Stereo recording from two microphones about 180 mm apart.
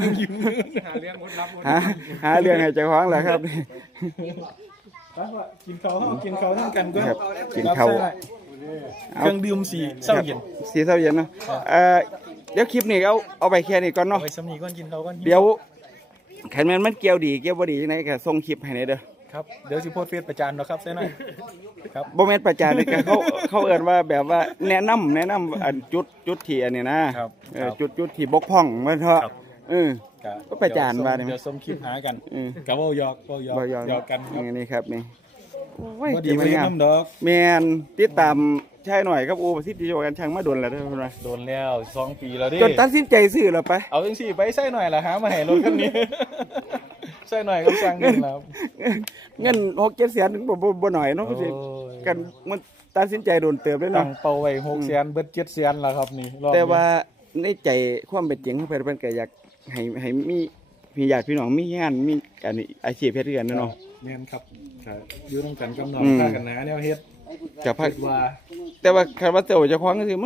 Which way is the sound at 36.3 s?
65° left (ahead or behind).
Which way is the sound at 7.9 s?
15° left (ahead or behind).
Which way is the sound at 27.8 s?
20° right (ahead or behind).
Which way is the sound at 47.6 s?
15° right (ahead or behind).